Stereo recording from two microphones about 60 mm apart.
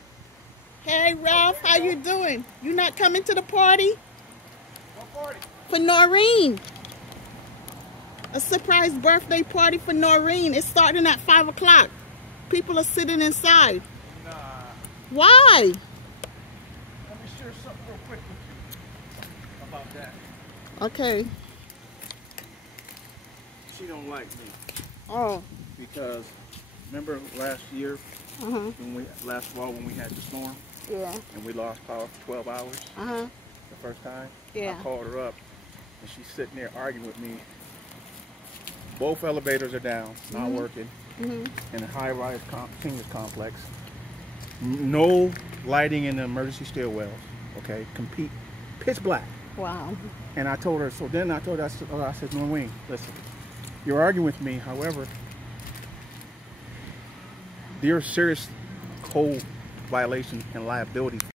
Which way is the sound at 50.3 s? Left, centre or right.
Right.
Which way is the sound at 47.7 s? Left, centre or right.
Right.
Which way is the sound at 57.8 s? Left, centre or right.
Right.